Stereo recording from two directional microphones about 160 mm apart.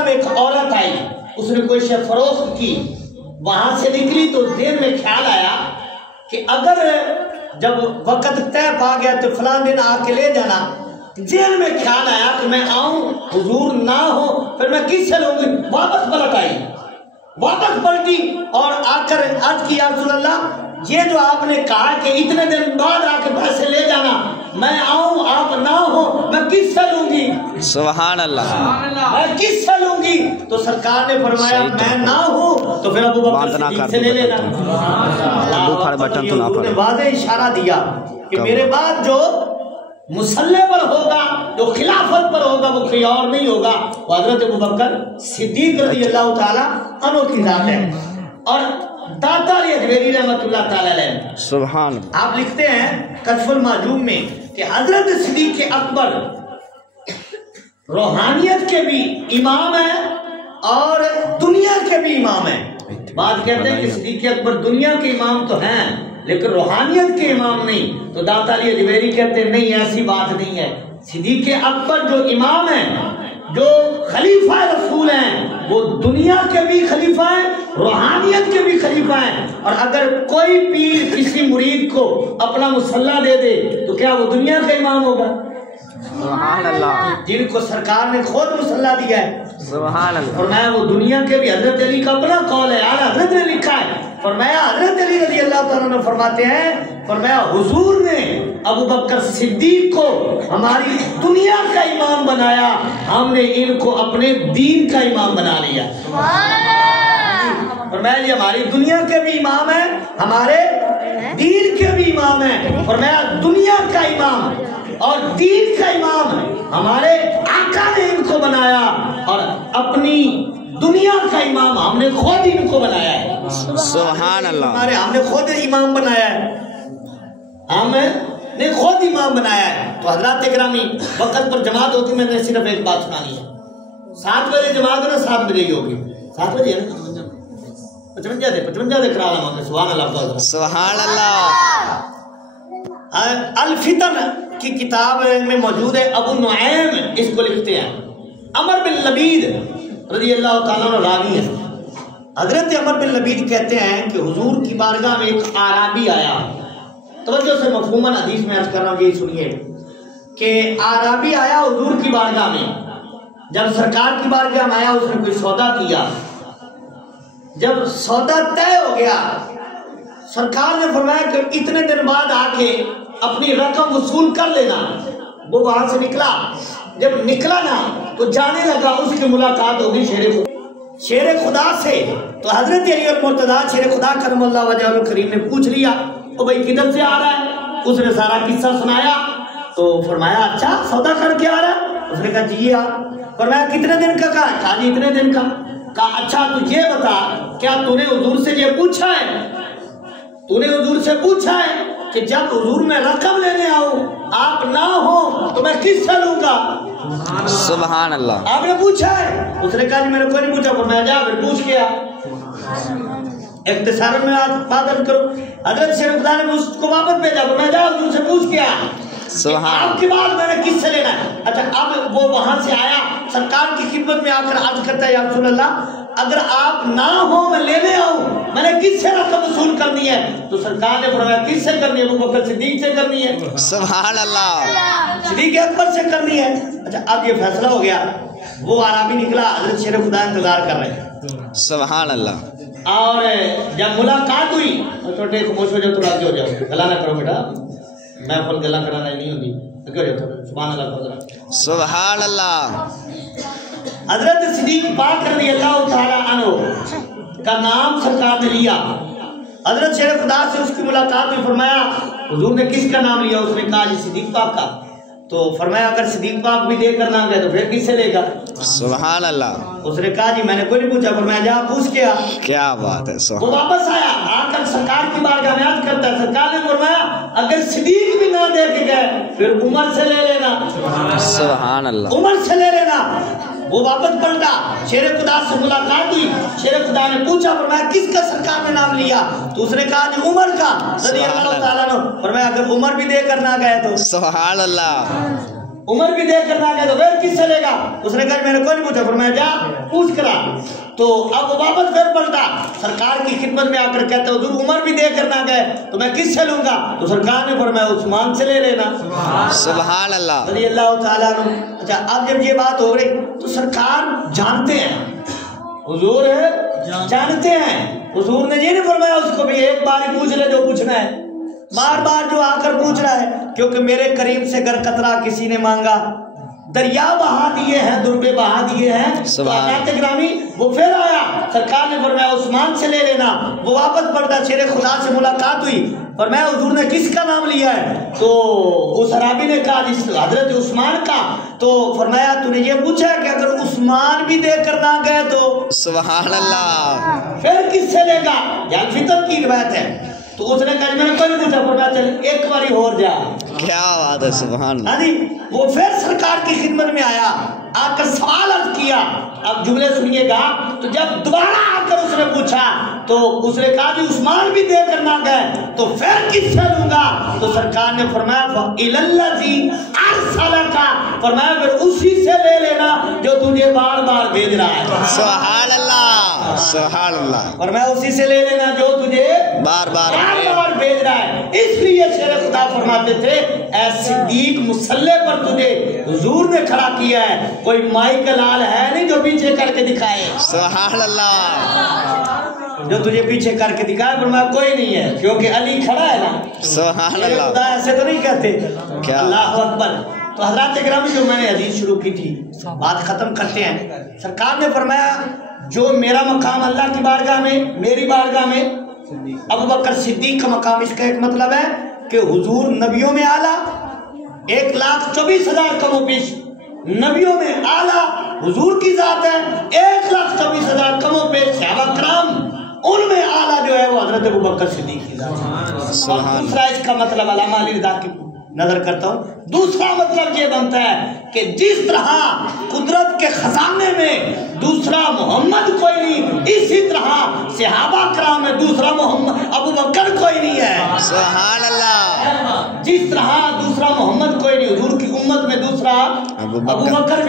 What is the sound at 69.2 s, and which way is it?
A man's voice, 25° left (ahead or behind).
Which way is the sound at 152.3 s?
15° left (ahead or behind).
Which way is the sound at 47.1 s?
25° left (ahead or behind).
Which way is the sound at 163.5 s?
30° left (ahead or behind).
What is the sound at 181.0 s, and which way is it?
A man's voice, 15° left (ahead or behind).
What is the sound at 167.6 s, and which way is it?
A man's voice, 30° left (ahead or behind).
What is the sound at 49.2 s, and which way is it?
A man's voice, 25° left (ahead or behind).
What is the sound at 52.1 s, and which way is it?
A man's voice, 25° left (ahead or behind).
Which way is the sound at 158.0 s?
30° left (ahead or behind).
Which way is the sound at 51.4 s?
45° left (ahead or behind).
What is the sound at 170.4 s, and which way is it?
A man's voice, 30° left (ahead or behind).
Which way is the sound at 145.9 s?
10° left (ahead or behind).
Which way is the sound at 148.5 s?
10° left (ahead or behind).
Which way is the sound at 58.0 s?
25° left (ahead or behind).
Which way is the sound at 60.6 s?
30° left (ahead or behind).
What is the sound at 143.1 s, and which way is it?
Speech, 10° left (ahead or behind).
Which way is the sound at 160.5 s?
30° left (ahead or behind).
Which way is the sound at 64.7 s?
25° left (ahead or behind).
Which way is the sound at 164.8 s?
30° left (ahead or behind).